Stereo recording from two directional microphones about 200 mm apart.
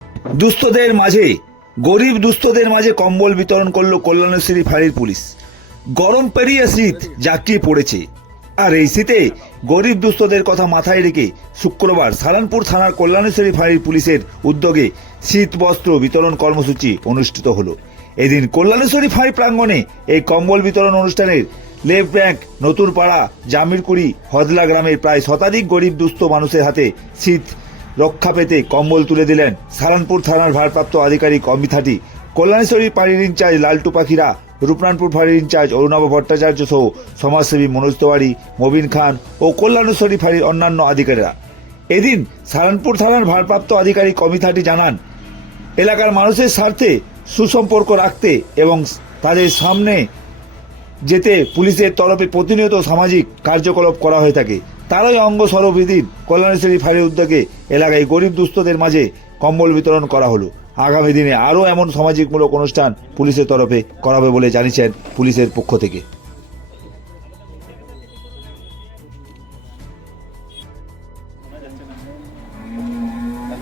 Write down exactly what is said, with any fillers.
দুস্থদের মাঝে গরিব দুস্থদের মাঝে কম্বল বিতরণ করলো কল্যাণশ্রী ফাঁড়ির পুলিশ। গরম পেরিয়ে শীত জাঁকিয়ে পড়েছে, আর এই শীতে গরিব দুস্থদের কথা মাথায় রেখে শুক্রবার সারানপুর থানার কল্যাণশ্রী ফাঁড়ির পুলিশের উদ্যোগে শীত বস্ত্র বিতরণ কর্মসূচি অনুষ্ঠিত হলো। এদিন কল্যাণেশ্বরী ফাঁড়ি প্রাঙ্গণে এই কম্বল বিতরণ অনুষ্ঠানের লেফট ব্যাংক নতুনপাড়া জামিরকুড়ি হদলা গ্রামের প্রায় শতাধিক গরিব দুস্থ মানুষের হাতে শীত রক্ষা পেতে কম্বল তুলে দিলেন সারানপুর থানার ভারপ্রাপ্ত আধিকারিক অমিতাটি, কল্যাণেশ্বরী ফাঁড়ির ইনচার্জ লালটু পাখিরা, রূপনানপুর ফাঁড়ির ইনচার্জ অরুণাভ ভট্টাচার্য সহ সমাজসেবী মনোজ তেওয়ারি, মবিন খান ও কল্যাণেশ্বরী ফাঁড়ির অন্যান্য আধিকারিকরা। এদিন সারানপুর থানার ভারপ্রাপ্ত আধিকারিক অমিতাটি জানান, এলাকার মানুষের স্বার্থে সুসম্পর্ক রাখতে এবং তাদের সামনে যেতে পুলিশের তরফে প্রতিনিয়ত সামাজিক কার্যকলাপ করা হয়ে থাকে। তারই অঙ্গ স্বরূপ এদিন কল্যাণেশ্বরী ফাঁড়ির উদ্যোগে এলাকায় গরিব দুস্থদের মাঝে কম্বল বিতরণ করা হলো। আগামী দিনে আরও এমন সামাজিকমূলক অনুষ্ঠান পুলিশের তরফে করা হবে বলে জানিয়েছেন পুলিশের পক্ষ থেকে।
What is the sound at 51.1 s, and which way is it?
Speech, 45° right (ahead or behind).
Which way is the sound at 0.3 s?
50° right (ahead or behind).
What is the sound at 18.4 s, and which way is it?
Speech, 50° right (ahead or behind).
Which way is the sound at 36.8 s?
45° right (ahead or behind).